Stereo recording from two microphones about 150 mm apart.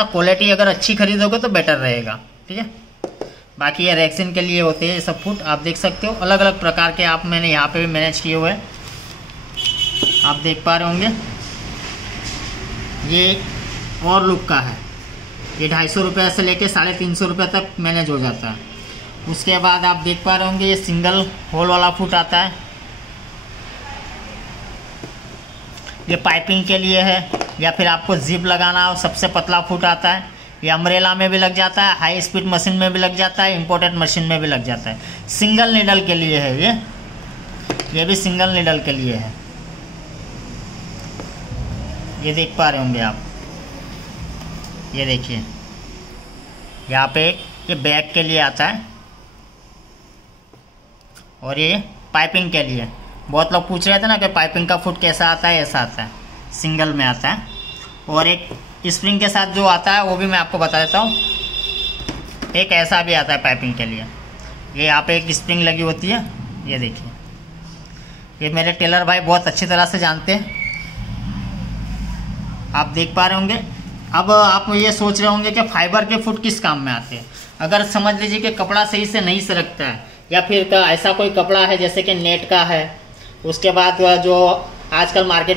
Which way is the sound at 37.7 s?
15° right (ahead or behind).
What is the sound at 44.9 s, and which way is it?
A man's voice, centre (ahead or behind).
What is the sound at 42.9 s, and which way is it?
Speech, 15° right (ahead or behind).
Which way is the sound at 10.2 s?
15° right (ahead or behind).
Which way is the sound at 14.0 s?
25° right (ahead or behind).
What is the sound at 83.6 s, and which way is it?
A man's voice, 5° left (ahead or behind).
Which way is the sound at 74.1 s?
25° left (ahead or behind).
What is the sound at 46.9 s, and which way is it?
Speech, 15° left (ahead or behind).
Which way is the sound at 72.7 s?
15° left (ahead or behind).